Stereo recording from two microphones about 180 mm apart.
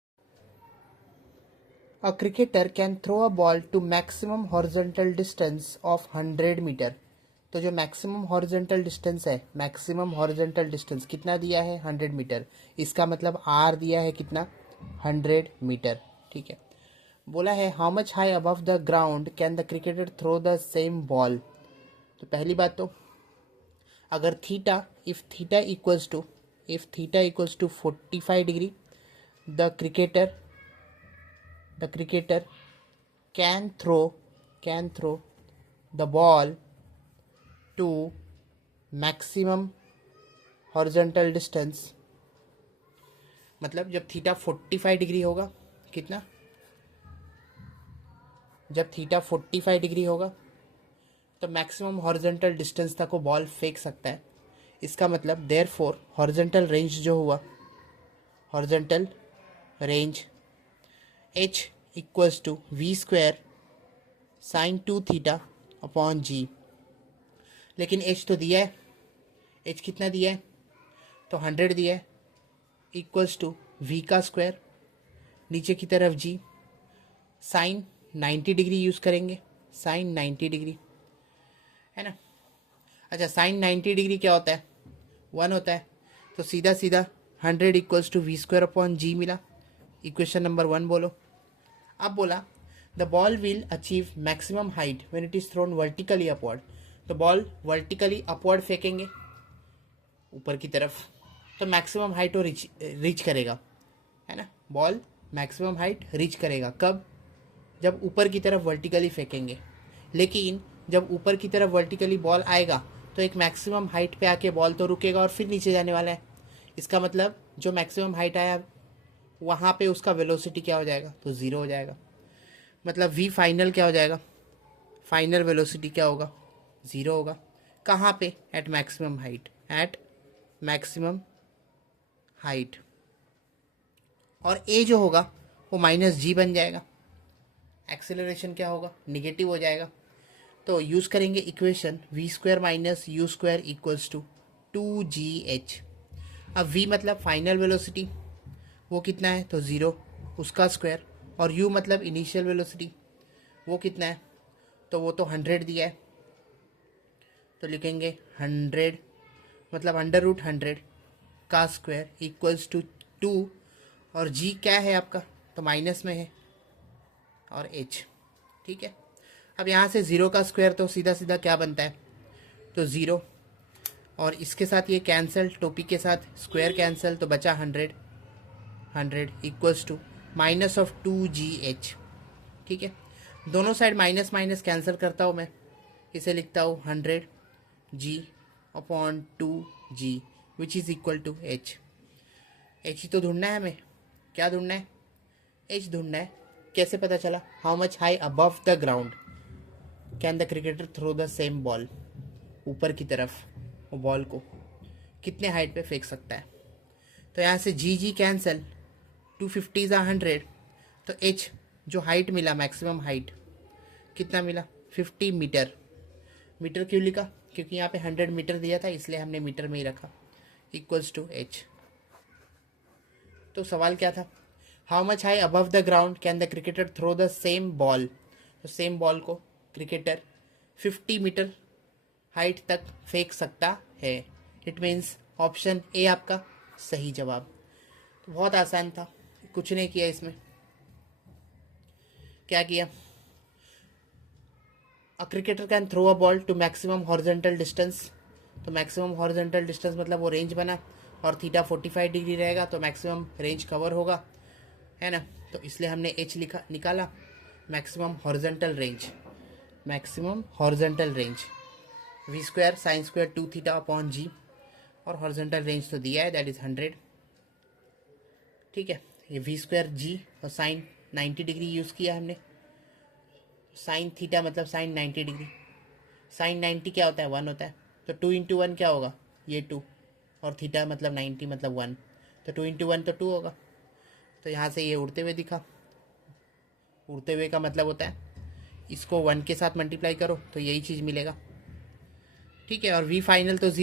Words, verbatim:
A cricketer can throw a ball to maximum horizontal distance of one hundred metre. तो जो maximum horizontal distance है, maximum horizontal distance कितना दिया है? Hundred metre. इसका मतलब आर दिया है कितना? Hundred metre. ठीक है, बोला है how much high above the ground can the cricketer throw the same ball. तो पहली बात तो अगर theta if theta equals to if theta equals to forty five degree the cricketer the cricketer can throw can throw the ball to maximum horizontal distance. मतलब जब theta forty five degree होगा, कितना? जब थीटा फोर्टी फाइव डिग्री होगा तो maximum horizontal distance तक वो ball फेंक सकता है। इसका मतलब देयरफॉर हॉरिजॉन्टल रेंज जो हुआ, horizontal range H equals to we square sine to theta upon जी। लेकिन एच तो दिया है, एच कितना दिया है? तो हंड्रेड दिया है, इक्वल्स टू वी का स्क्वायर, नीचे की तरफ जी, साइन नाइन्टी डिग्री यूज़ करेंगे, साइन नाइन्टी डिग्री है ना। अच्छा, साइन नाइन्टी डिग्री क्या होता है? वन होता है। तो सीधा सीधा hundred equals to we square upon जी मिला। इक्वेशन नंबर वन बोलो। अब बोला the ball will achieve maximum height when it is thrown vertically upward. तो बॉल वर्टिकली अपवर्ड फेंकेंगे ऊपर की तरफ, तो मैक्सिमम हाइट वो रीच रीच करेगा, है ना। बॉल मैक्सिमम हाइट रीच करेगा कब? जब ऊपर की तरफ वर्टिकली फेंकेंगे। लेकिन जब ऊपर की तरफ वर्टिकली बॉल आएगा तो एक मैक्सिमम हाइट पे आके बॉल तो रुकेगा और फिर नीचे जाने वाला है। इसका मतलब जो मैक्सिमम हाइट आया वहाँ पे उसका वेलोसिटी क्या हो जाएगा? तो ज़ीरो हो जाएगा। मतलब वी फाइनल क्या हो जाएगा? फाइनल वेलोसिटी क्या होगा? ज़ीरो होगा। कहाँ पे? Eight maximum height, eight maximum height. और ए जो होगा वो माइनस जी बन जाएगा। एक्सेलरेशन क्या होगा? निगेटिव हो जाएगा। तो यूज़ करेंगे equation we square minus you square equals to to ji H. अब वी मतलब फाइनल वेलोसिटी, वो कितना है? तो ज़ीरो, उसका स्क्वायर। और यू मतलब इनिशियल वेलोसिटी, वो कितना है? तो वो तो हंड्रेड दिया है, तो लिखेंगे हंड्रेड मतलब अंडर रूट हंड्रेड का स्क्वायर इक्वल्स टू टू। और जी क्या है आपका? तो माइनस में है, और एच। ठीक है, अब यहाँ से ज़ीरो का स्क्वायर तो सीधा सीधा क्या बनता है? तो ज़ीरो, और इसके साथ ये कैंसिल, टोपी के साथ स्क्वायर कैंसिल, तो बचा hundred hundred equals to minus of to ji H. ठीक है, दोनों साइड माइनस माइनस कैंसिल करता हूँ मैं, इसे लिखता हूँ hundred ji upon two ji which is equal to H. H ही तो ढूंढना है हमें। क्या ढूंढना है? एच ढूंढना है। कैसे पता चला? How much high above the ground can the cricketer throw the same ball. ऊपर की तरफ वो बॉल को कितने हाइट पे फेंक सकता है। तो यहाँ से जी जी कैंसिल, टू फिफ्टी ज़ा हंड्रेड, तो एच जो हाइट मिला, मैक्सिमम हाइट कितना मिला? Fifty metre. मीटर क्यों लिखा? क्योंकि यहाँ पे हंड्रेड मीटर दिया था, इसलिए हमने मीटर में ही रखा। Equals to H. तो सवाल क्या था? How much high above the ground can the cricketer throw the same ball. तो सेम बॉल को क्रिकेटर फिफ्टी मीटर हाइट तक फेंक सकता है। इट मीन्स ऑप्शन ए आपका सही जवाब। तो बहुत आसान था, कुछ नहीं किया इसमें। क्या किया? A cricketer can throw a ball to maximum horizontal distance. तो मैक्सिमम हॉरिजॉन्टल डिस्टेंस मतलब वो रेंज बना, और थीटा फोर्टी फाइव डिग्री रहेगा तो मैक्सिमम रेंज कवर होगा, है ना। तो इसलिए हमने एच लिखा निकाला, maximum horizontal range, maximum horizontal range we square sine square to theta upon जी, और हॉरिजॉन्टल रेंज तो दिया है, दैट इज हंड्रेड। ठीक है, ये वी स्क्वायर जी और साइन नाइन्टी डिग्री यूज़ किया हमने। साइन थीटा मतलब sine ninety degree, sine ninety क्या होता है? वन होता है। तो टू इंटू वन क्या होगा? ये टू, और थीटा मतलब नाइन्टी मतलब वन, तो टू इंटू वन तो टू होगा। तो यहाँ से ये उड़ते हुए दिखा। उड़ते हुए का मतलब होता है इसको वन के साथ मल्टीप्लाई करो तो यही चीज़ मिलेगा। ठीक है, और वी फाइनल तो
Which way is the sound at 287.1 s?
45° right (ahead or behind).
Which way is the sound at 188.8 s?
50° right (ahead or behind).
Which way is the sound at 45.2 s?
40° right (ahead or behind).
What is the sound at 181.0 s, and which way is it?
Speech, 50° right (ahead or behind).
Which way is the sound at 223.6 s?
45° right (ahead or behind).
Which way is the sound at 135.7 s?
50° right (ahead or behind).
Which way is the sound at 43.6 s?
40° right (ahead or behind).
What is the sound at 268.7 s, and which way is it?
Speech, 50° right (ahead or behind).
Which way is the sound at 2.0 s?
35° right (ahead or behind).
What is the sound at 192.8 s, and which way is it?
Speech, 50° right (ahead or behind).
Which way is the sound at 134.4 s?
55° right (ahead or behind).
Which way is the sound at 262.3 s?
55° right (ahead or behind).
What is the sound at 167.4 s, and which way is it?
Speech, 50° right (ahead or behind).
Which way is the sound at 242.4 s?
50° right (ahead or behind).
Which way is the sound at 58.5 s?
35° right (ahead or behind).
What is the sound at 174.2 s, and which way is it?
Speech, 50° right (ahead or behind).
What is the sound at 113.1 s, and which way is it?
A woman's voice, 40° right (ahead or behind).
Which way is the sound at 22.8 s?
25° right (ahead or behind).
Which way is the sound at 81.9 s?
45° right (ahead or behind).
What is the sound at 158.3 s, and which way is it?
Speech, 45° right (ahead or behind).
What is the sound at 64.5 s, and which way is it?
Speech, 40° right (ahead or behind).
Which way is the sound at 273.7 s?
45° right (ahead or behind).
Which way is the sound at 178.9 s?
50° right (ahead or behind).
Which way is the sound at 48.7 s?
30° right (ahead or behind).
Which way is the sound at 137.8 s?
40° right (ahead or behind).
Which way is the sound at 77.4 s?
40° right (ahead or behind).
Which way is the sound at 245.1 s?
40° right (ahead or behind).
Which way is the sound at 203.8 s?
45° right (ahead or behind).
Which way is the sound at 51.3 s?
35° right (ahead or behind).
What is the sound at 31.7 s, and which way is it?
A woman's voice, 30° right (ahead or behind).